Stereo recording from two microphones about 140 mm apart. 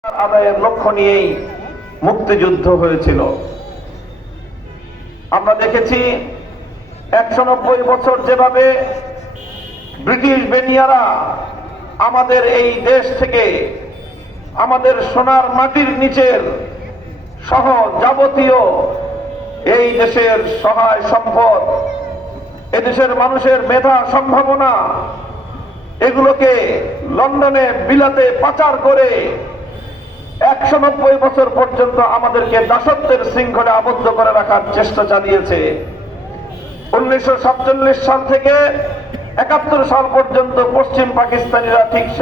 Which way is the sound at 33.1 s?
15° left (ahead or behind).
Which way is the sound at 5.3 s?
20° left (ahead or behind).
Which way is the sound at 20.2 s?
15° left (ahead or behind).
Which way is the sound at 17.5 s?
15° left (ahead or behind).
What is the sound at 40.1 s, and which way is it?
A man's voice, 15° left (ahead or behind).